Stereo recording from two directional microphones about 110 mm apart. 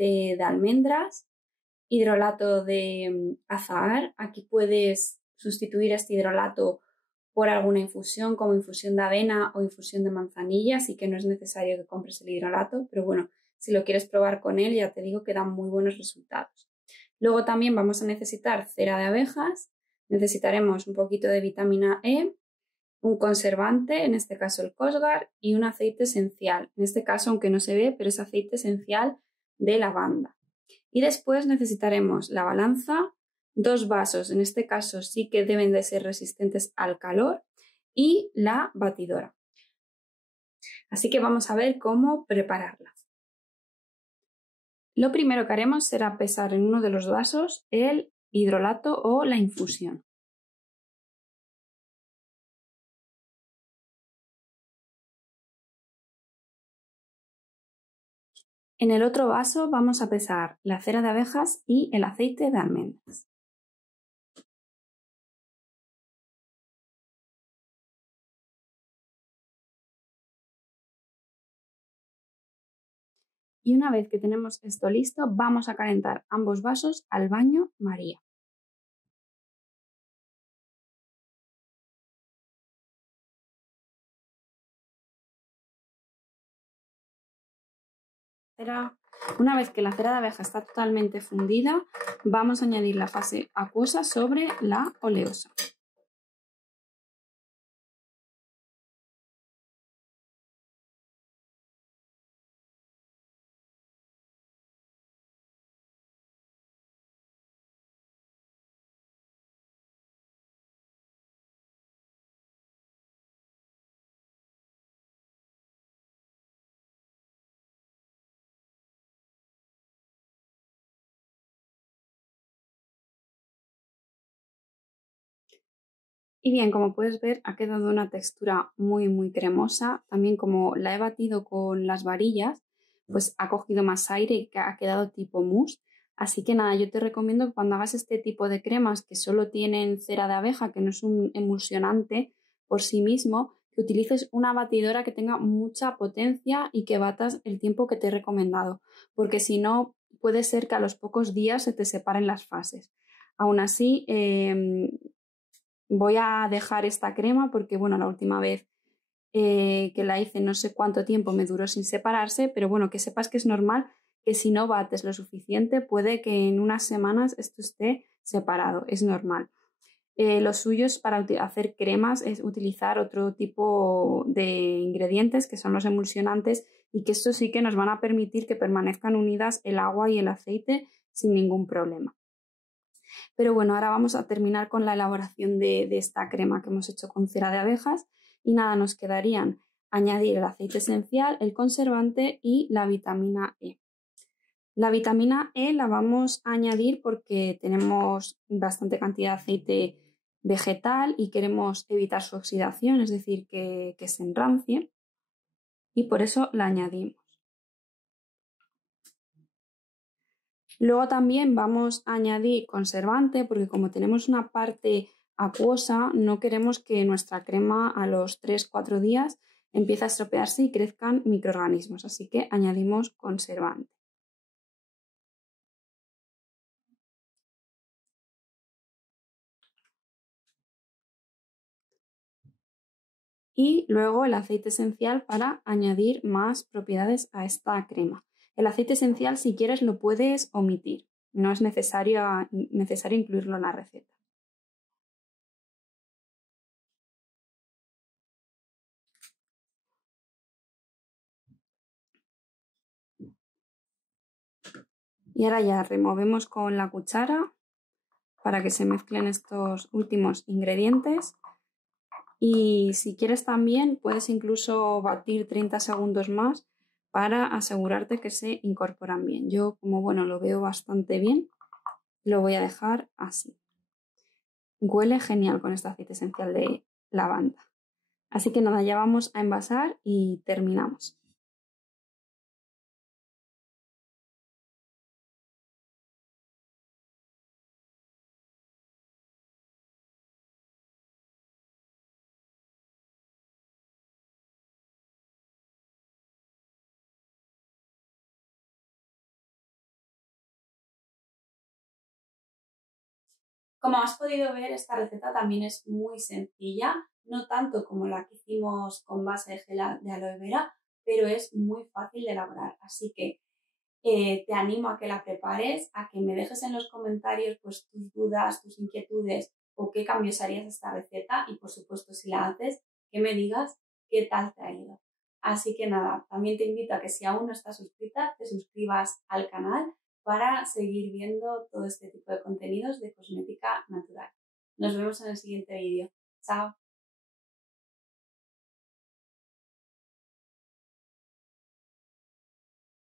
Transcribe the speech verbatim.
de, de almendras, hidrolato de azahar. Aquí puedes sustituir este hidrolato por alguna infusión, como infusión de avena o infusión de manzanilla, así que no es necesario que compres el hidrolato, pero bueno, si lo quieres probar con él, ya te digo que dan muy buenos resultados. Luego también vamos a necesitar cera de abejas, necesitaremos un poquito de vitamina E, un conservante, en este caso el Cosgar, y un aceite esencial, en este caso aunque no se ve, pero es aceite esencial de lavanda. Y después necesitaremos la balanza, dos vasos, en este caso sí que deben de ser resistentes al calor, y la batidora. Así que vamos a ver cómo prepararla. Lo primero que haremos será pesar en uno de los vasos el hidrolato o la infusión. En el otro vaso vamos a pesar la cera de abejas y el aceite de almendras. Y una vez que tenemos esto listo, vamos a calentar ambos vasos al baño María. Una vez que la cera de abeja está totalmente fundida, vamos a añadir la fase acuosa sobre la oleosa. Y bien, como puedes ver, ha quedado una textura muy muy cremosa. También como la he batido con las varillas, pues ha cogido más aire y ha quedado tipo mousse. Así que nada, yo te recomiendo que cuando hagas este tipo de cremas que solo tienen cera de abeja, que no es un emulsionante por sí mismo, que utilices una batidora que tenga mucha potencia y que batas el tiempo que te he recomendado. Porque si no, puede ser que a los pocos días se te separen las fases. Aún así, eh, voy a dejar esta crema porque, bueno, la última vez eh, que la hice no sé cuánto tiempo me duró sin separarse, pero bueno, que sepas que es normal que si no bates lo suficiente puede que en unas semanas esto esté separado, es normal. Eh, lo suyo es para hacer cremas es utilizar otro tipo de ingredientes que son los emulsionantes y que estos sí que nos van a permitir que permanezcan unidas el agua y el aceite sin ningún problema. Pero bueno, ahora vamos a terminar con la elaboración de, de esta crema que hemos hecho con cera de abejas y nada, nos quedarían añadir el aceite esencial, el conservante y la vitamina E. La vitamina E la vamos a añadir porque tenemos bastante cantidad de aceite vegetal y queremos evitar su oxidación, es decir, que, que se enrancie, y por eso la añadimos. Luego también vamos a añadir conservante porque como tenemos una parte acuosa no queremos que nuestra crema a los tres cuatro días empiece a estropearse y crezcan microorganismos, así que añadimos conservante. Y luego el aceite esencial para añadir más propiedades a esta crema. El aceite esencial, si quieres, lo puedes omitir. No es necesario, necesario incluirlo en la receta. Y ahora ya removemos con la cuchara para que se mezclen estos últimos ingredientes. Y si quieres también puedes incluso batir treinta segundos más para asegurarte que se incorporan bien. Yo, como bueno, lo veo bastante bien, lo voy a dejar así. Huele genial con este aceite esencial de lavanda. Así que nada, ya vamos a envasar y terminamos. Como has podido ver, esta receta también es muy sencilla, no tanto como la que hicimos con base de gel de aloe vera, pero es muy fácil de elaborar. Así que eh, te animo a que la prepares, a que me dejes en los comentarios pues, tus dudas, tus inquietudes o qué cambios harías a esta receta y por supuesto si la haces, que me digas qué tal te ha ido. Así que nada, también te invito a que si aún no estás suscrita, te suscribas al canal para seguir viendo todo este tipo de contenidos de cosmética natural. Nos vemos en el siguiente vídeo. Chao.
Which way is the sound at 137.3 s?
35° left (ahead or behind).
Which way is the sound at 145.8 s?
30° left (ahead or behind).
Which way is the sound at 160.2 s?
30° left (ahead or behind).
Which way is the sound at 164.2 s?
35° left (ahead or behind).